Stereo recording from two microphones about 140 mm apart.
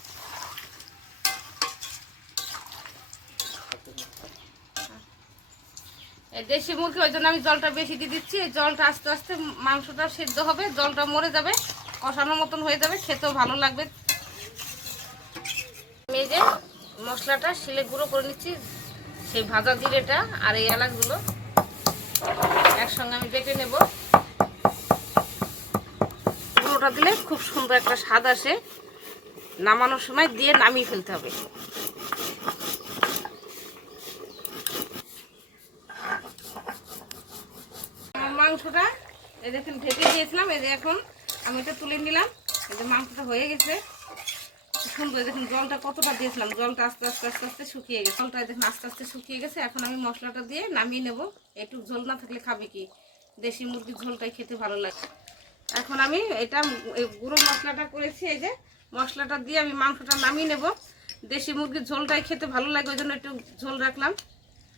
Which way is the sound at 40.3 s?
70° left (ahead or behind).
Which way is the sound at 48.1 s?
90° right.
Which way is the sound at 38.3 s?
85° left.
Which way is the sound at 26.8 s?
15° right (ahead or behind).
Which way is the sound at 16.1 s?
5° right (ahead or behind).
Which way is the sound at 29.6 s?
Centre (ahead or behind).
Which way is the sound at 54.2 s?
80° right.